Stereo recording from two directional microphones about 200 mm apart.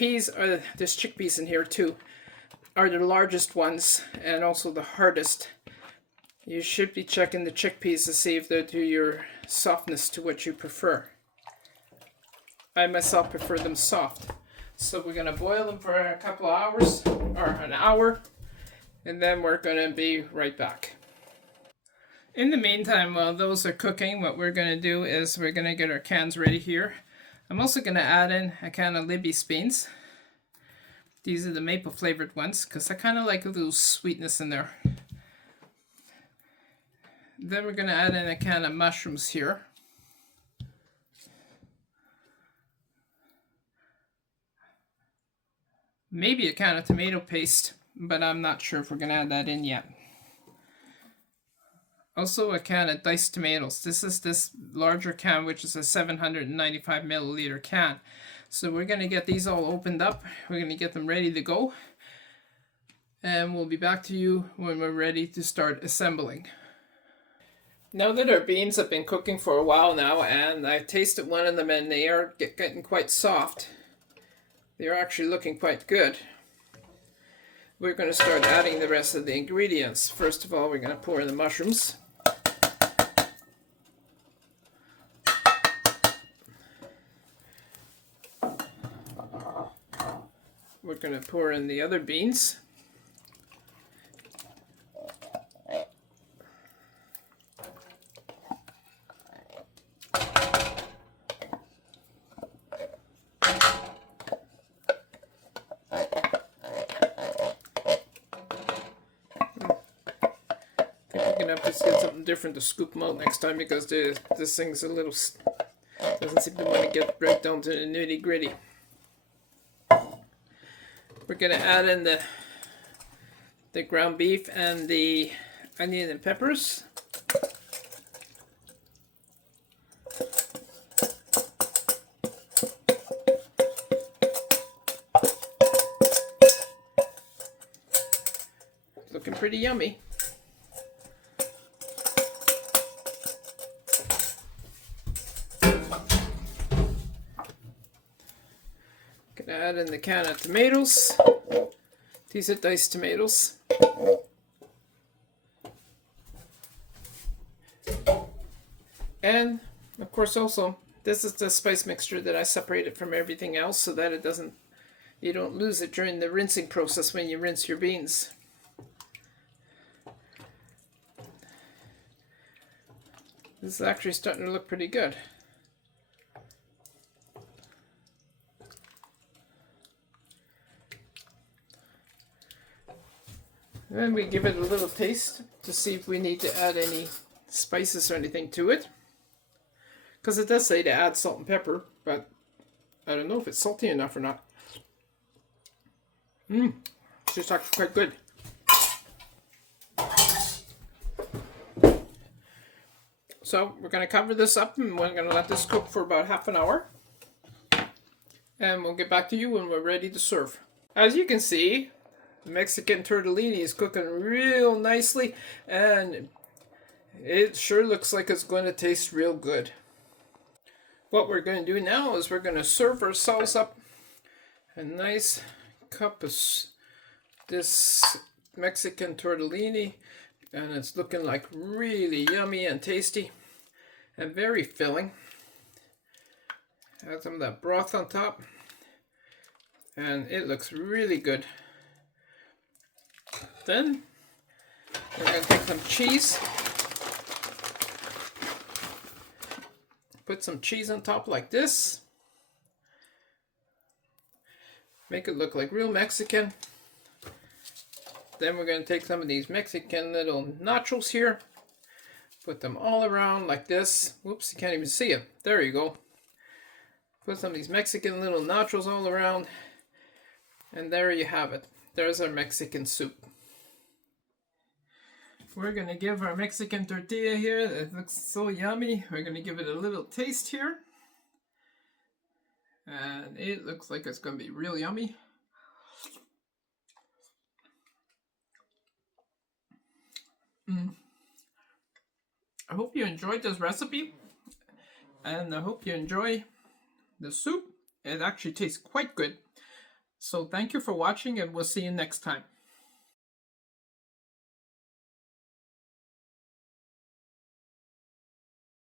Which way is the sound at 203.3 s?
50° left (ahead or behind).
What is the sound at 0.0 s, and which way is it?
Speech, 45° left (ahead or behind).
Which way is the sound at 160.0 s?
35° left (ahead or behind).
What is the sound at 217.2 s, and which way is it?
Speech, 40° left (ahead or behind).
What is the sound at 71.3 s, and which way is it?
Speech, 45° left (ahead or behind).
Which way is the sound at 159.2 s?
40° left (ahead or behind).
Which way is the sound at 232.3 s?
55° left (ahead or behind).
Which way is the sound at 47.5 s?
60° left (ahead or behind).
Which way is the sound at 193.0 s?
40° left (ahead or behind).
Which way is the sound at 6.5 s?
45° left (ahead or behind).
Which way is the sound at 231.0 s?
55° left (ahead or behind).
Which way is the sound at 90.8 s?
40° left (ahead or behind).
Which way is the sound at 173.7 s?
55° left (ahead or behind).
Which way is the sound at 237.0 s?
55° left (ahead or behind).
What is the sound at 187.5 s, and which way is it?
Speech, 50° left (ahead or behind).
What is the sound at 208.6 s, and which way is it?
Speech, 35° left (ahead or behind).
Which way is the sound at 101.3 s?
20° left (ahead or behind).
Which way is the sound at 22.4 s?
60° left (ahead or behind).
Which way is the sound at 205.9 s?
35° left (ahead or behind).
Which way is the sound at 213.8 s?
45° left (ahead or behind).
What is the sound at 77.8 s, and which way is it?
Speech, 45° left (ahead or behind).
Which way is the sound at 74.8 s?
45° left (ahead or behind).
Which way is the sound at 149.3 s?
50° left (ahead or behind).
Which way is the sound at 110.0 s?
20° left (ahead or behind).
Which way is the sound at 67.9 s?
30° left (ahead or behind).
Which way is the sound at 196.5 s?
45° left (ahead or behind).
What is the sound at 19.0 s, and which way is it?
Speech, 50° left (ahead or behind).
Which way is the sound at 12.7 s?
50° left (ahead or behind).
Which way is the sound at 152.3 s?
45° left (ahead or behind).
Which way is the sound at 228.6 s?
55° left (ahead or behind).